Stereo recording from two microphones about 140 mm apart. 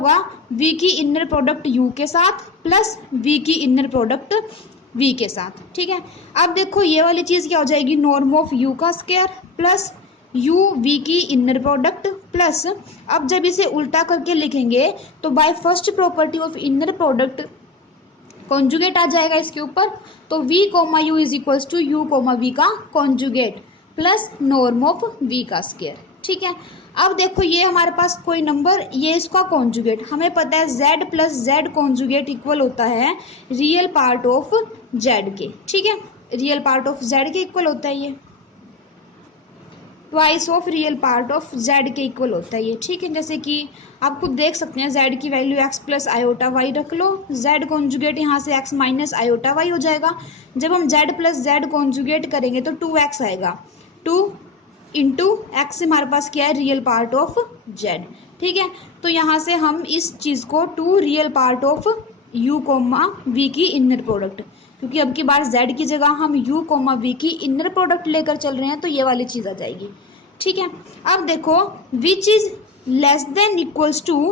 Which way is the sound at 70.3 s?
45° left (ahead or behind).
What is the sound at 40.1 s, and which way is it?
A woman's voice, 40° left (ahead or behind).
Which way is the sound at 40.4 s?
60° left (ahead or behind).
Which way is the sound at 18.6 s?
45° left (ahead or behind).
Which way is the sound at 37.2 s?
50° left (ahead or behind).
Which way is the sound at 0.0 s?
55° left (ahead or behind).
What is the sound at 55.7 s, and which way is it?
A woman's voice, 50° left (ahead or behind).